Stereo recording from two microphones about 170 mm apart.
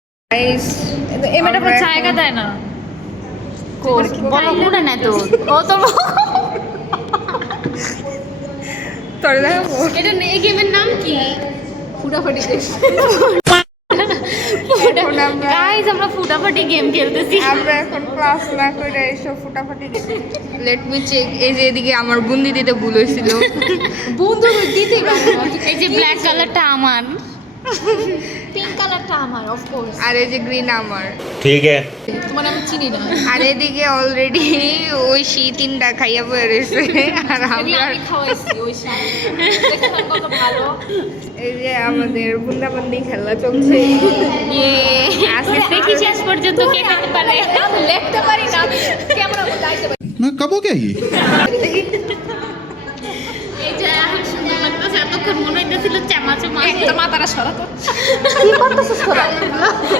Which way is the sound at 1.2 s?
15° left (ahead or behind).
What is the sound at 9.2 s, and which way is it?
A woman's voice, 15° right (ahead or behind).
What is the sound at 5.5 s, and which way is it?
A woman's voice, 20° right (ahead or behind).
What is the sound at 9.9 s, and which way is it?
A woman's voice, 75° right (ahead or behind).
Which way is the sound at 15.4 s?
30° right (ahead or behind).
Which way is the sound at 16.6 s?
35° right (ahead or behind).